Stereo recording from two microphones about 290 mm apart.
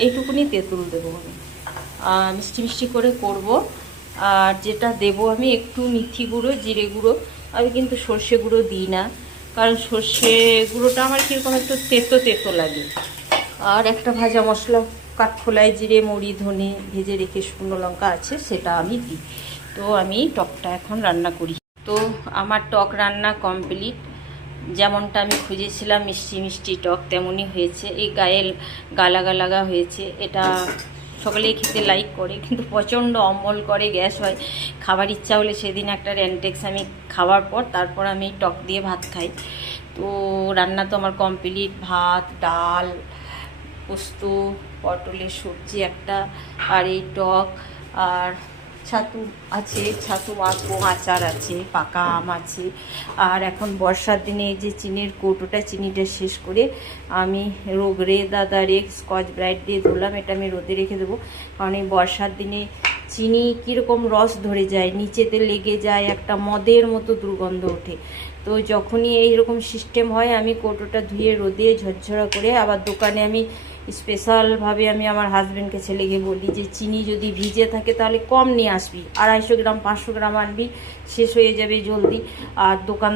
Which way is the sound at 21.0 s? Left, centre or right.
Centre.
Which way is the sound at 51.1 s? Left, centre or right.
Centre.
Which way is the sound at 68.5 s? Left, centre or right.
Centre.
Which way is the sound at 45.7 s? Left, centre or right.
Centre.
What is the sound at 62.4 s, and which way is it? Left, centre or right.
A woman's voice, centre.